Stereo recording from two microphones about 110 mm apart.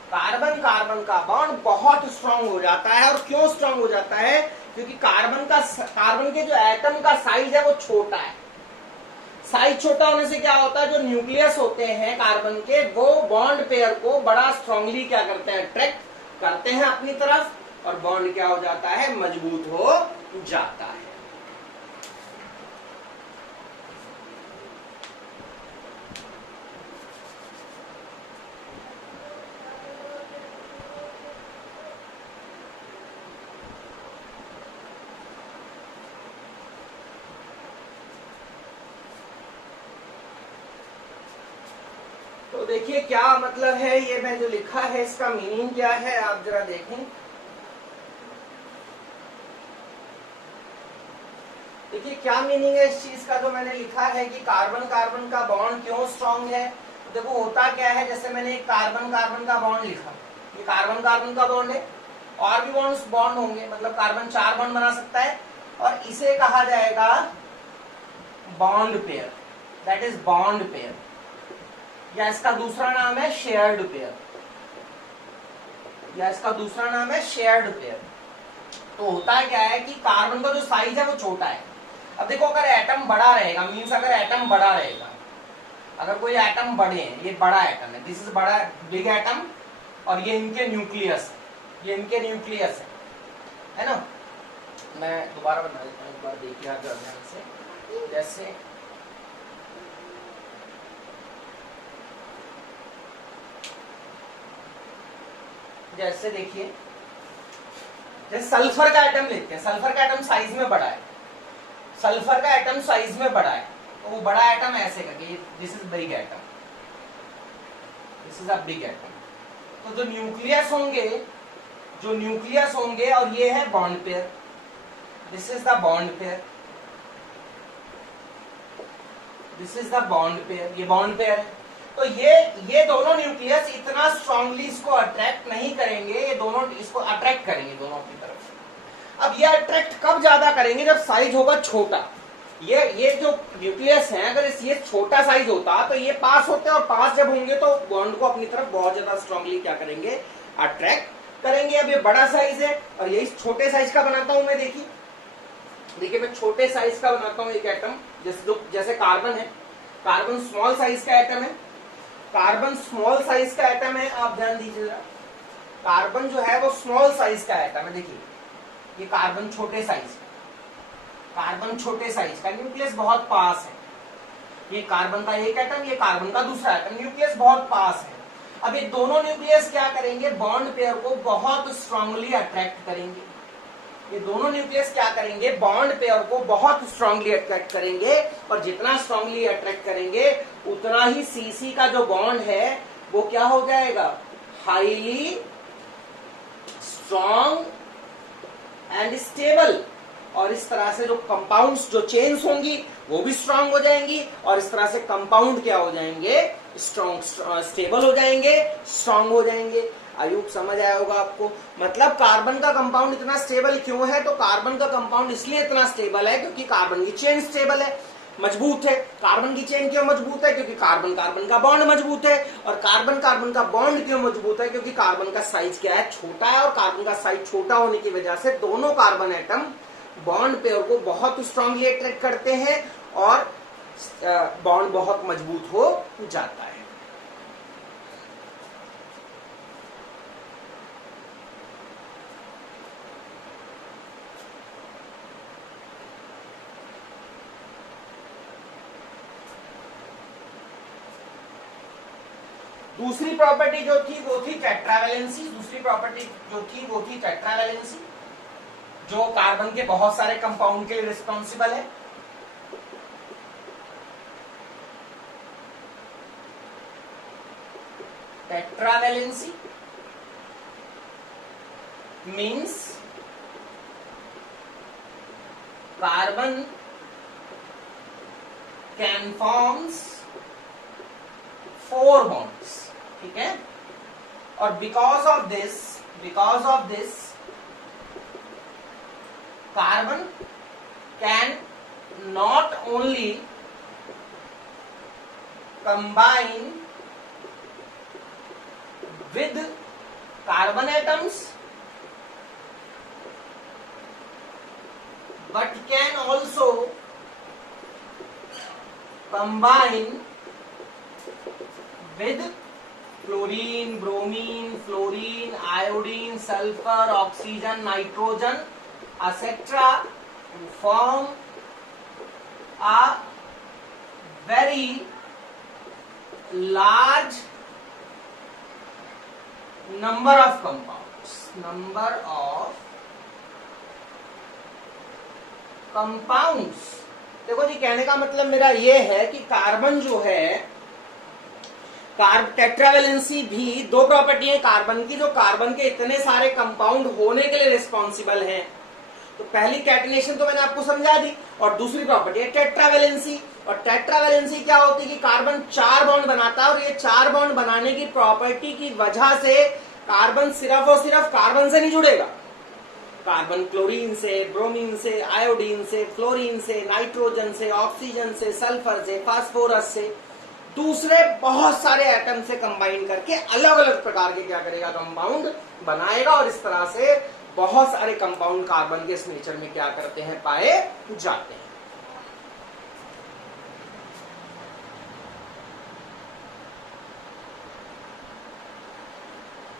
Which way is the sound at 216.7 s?
40° left (ahead or behind).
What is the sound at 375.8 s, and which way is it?
Speech, 25° left (ahead or behind).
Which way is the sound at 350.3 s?
45° left (ahead or behind).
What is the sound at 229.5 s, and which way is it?
Speech, 30° left (ahead or behind).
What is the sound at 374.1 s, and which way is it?
Speech, 45° left (ahead or behind).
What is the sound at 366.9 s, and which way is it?
A man's voice, 70° left (ahead or behind).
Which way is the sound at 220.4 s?
35° left (ahead or behind).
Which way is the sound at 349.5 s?
65° left (ahead or behind).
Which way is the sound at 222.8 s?
40° left (ahead or behind).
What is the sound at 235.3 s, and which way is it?
Speech, 30° left (ahead or behind).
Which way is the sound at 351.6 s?
65° left (ahead or behind).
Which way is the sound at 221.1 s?
65° left (ahead or behind).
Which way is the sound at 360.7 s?
75° left (ahead or behind).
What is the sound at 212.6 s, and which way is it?
A man's voice, 40° left (ahead or behind).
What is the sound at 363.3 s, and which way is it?
Speech, 60° left (ahead or behind).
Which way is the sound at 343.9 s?
60° left (ahead or behind).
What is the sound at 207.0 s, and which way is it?
A man's voice, 40° left (ahead or behind).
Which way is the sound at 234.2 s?
45° left (ahead or behind).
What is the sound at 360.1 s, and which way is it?
Speech, 55° left (ahead or behind).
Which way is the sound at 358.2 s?
60° left (ahead or behind).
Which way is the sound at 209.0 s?
50° left (ahead or behind).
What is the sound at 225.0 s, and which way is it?
A woman's voice, 50° left (ahead or behind).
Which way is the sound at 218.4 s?
55° left (ahead or behind).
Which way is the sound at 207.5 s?
55° left (ahead or behind).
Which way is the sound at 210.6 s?
45° left (ahead or behind).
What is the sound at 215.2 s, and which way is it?
Speech, 65° left (ahead or behind).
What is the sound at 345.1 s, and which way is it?
Speech, 45° left (ahead or behind).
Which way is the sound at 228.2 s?
35° left (ahead or behind).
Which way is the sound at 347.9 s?
85° left.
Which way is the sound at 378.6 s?
40° left (ahead or behind).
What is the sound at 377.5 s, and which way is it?
A woman's voice, 60° left (ahead or behind).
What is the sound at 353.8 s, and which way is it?
Speech, 50° left (ahead or behind).